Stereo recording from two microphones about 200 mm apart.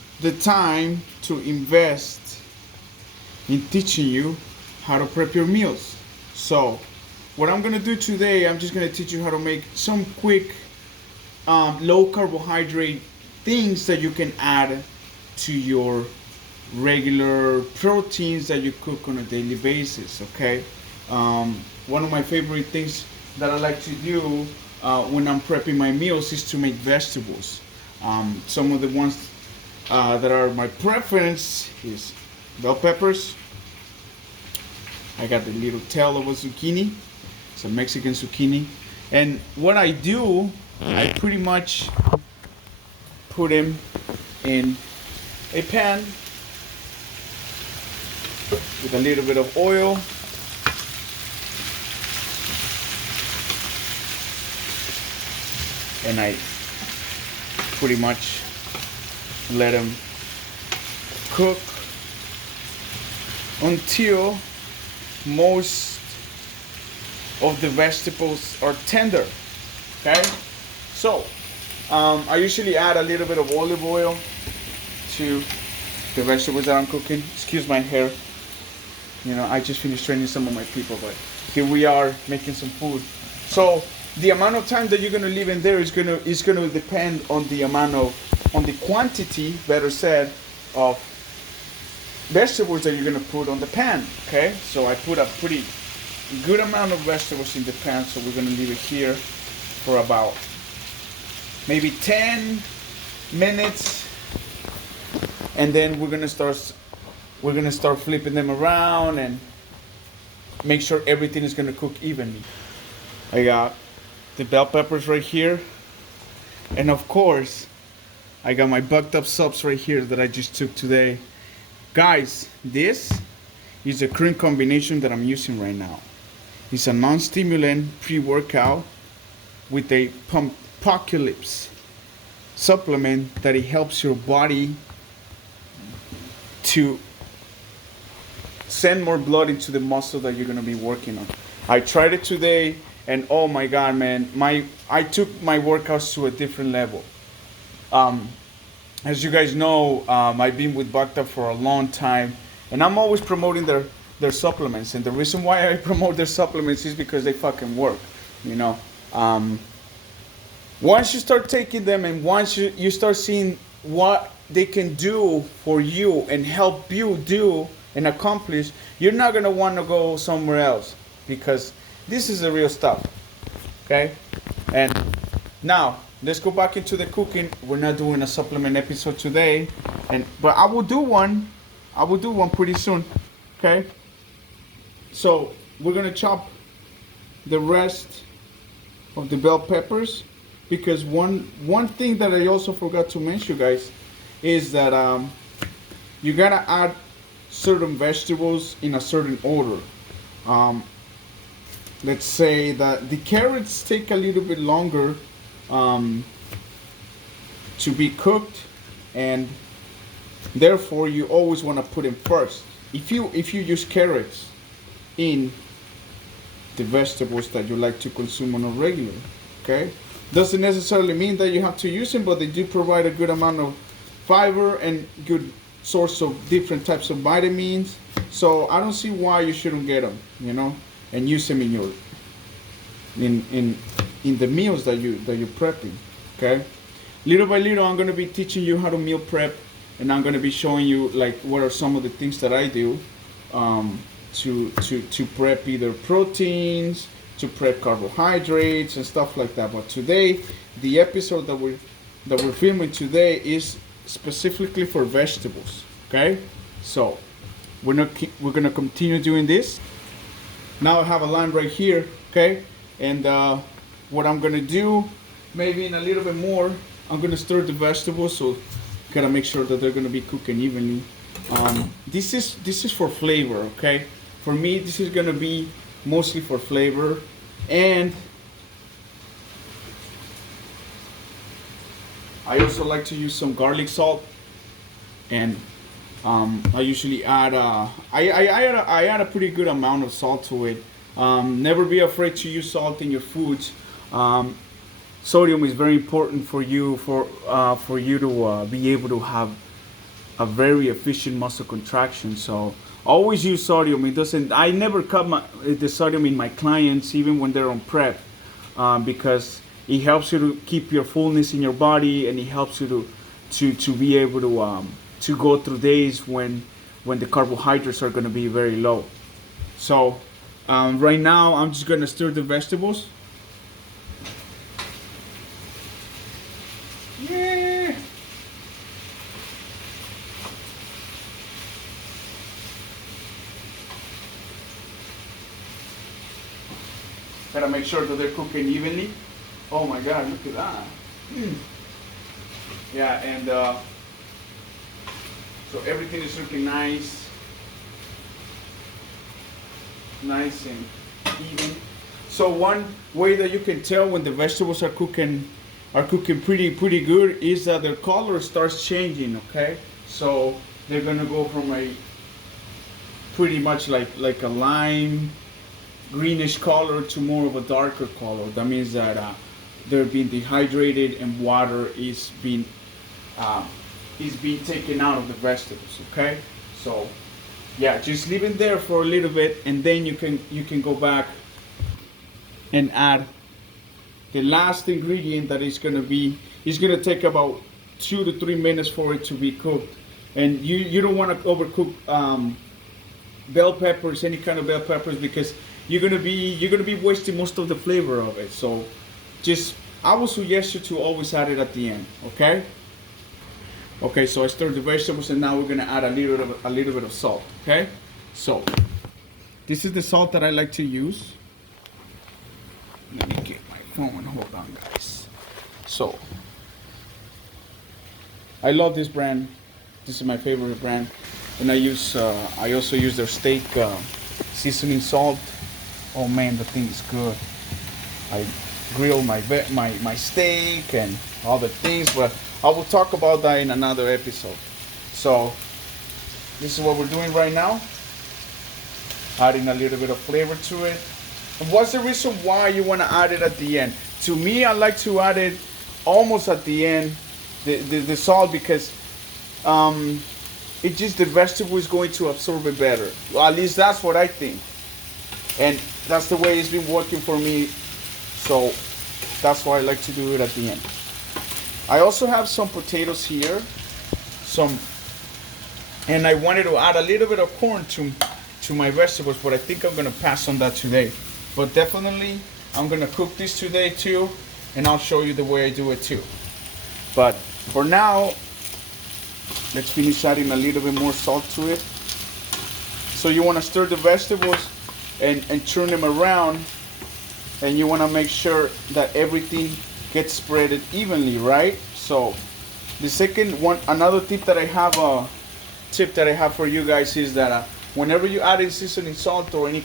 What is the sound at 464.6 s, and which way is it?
Speech, 45° right (ahead or behind).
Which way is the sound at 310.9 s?
15° right (ahead or behind).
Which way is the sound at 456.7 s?
20° right (ahead or behind).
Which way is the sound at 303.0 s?
20° right (ahead or behind).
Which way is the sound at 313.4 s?
40° right (ahead or behind).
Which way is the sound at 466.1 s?
40° right (ahead or behind).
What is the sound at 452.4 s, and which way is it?
A man's voice, 20° right (ahead or behind).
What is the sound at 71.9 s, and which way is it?
Speech, 25° right (ahead or behind).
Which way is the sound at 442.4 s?
30° right (ahead or behind).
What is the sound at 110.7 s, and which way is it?
Speech, 20° right (ahead or behind).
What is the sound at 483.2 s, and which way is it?
Speech, 20° right (ahead or behind).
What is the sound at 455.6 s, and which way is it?
Frying, 15° right (ahead or behind).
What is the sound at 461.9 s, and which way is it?
A man's voice, 20° right (ahead or behind).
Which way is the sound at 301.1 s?
45° right (ahead or behind).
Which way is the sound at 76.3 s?
15° right (ahead or behind).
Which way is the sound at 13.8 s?
20° right (ahead or behind).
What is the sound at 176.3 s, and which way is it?
Speech, 20° right (ahead or behind).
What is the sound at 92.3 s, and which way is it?
Speech, 20° right (ahead or behind).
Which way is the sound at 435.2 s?
20° right (ahead or behind).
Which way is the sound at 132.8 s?
35° right (ahead or behind).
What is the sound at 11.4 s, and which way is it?
Speech, 20° right (ahead or behind).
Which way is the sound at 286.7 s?
30° right (ahead or behind).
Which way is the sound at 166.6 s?
20° right (ahead or behind).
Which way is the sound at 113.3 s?
35° right (ahead or behind).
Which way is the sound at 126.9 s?
40° right (ahead or behind).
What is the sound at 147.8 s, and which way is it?
Speech, 15° right (ahead or behind).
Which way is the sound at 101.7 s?
50° right (ahead or behind).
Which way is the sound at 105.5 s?
20° right (ahead or behind).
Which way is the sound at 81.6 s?
10° right (ahead or behind).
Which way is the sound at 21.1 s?
30° right (ahead or behind).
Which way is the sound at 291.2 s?
30° right (ahead or behind).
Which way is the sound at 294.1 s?
25° right (ahead or behind).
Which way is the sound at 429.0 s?
20° right (ahead or behind).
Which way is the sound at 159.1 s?
20° right (ahead or behind).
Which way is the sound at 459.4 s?
20° right (ahead or behind).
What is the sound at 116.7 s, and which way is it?
Speech, 45° right (ahead or behind).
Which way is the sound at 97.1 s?
45° right (ahead or behind).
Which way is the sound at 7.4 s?
20° right (ahead or behind).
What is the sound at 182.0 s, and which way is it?
Speech, 25° right (ahead or behind).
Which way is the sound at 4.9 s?
25° right (ahead or behind).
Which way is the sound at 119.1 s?
40° right (ahead or behind).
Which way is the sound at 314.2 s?
15° right (ahead or behind).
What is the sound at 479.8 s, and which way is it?
Speech, 20° right (ahead or behind).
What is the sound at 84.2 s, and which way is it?
Speech, 25° right (ahead or behind).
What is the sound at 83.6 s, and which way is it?
Speech, 5° right (ahead or behind).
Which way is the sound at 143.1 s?
15° right (ahead or behind).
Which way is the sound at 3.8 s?
55° right (ahead or behind).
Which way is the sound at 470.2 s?
50° right (ahead or behind).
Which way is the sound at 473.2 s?
50° right (ahead or behind).